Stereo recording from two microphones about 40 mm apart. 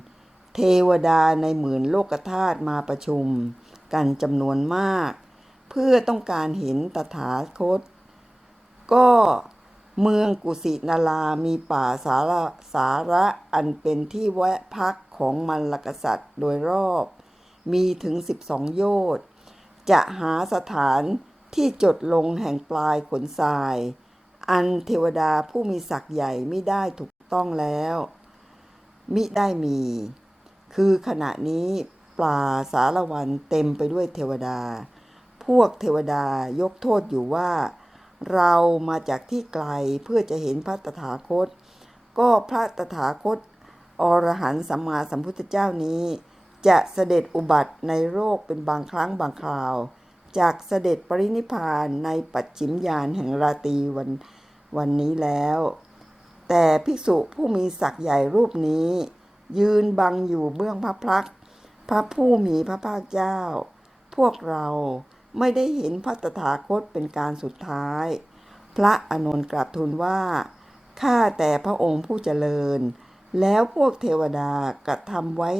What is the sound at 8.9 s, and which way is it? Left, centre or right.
Speech, centre.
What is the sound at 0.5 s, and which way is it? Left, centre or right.
Speech, centre.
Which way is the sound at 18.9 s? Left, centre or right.
Centre.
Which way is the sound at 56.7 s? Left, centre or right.
Centre.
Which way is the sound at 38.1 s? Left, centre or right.
Centre.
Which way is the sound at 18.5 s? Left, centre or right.
Centre.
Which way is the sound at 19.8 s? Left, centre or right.
Centre.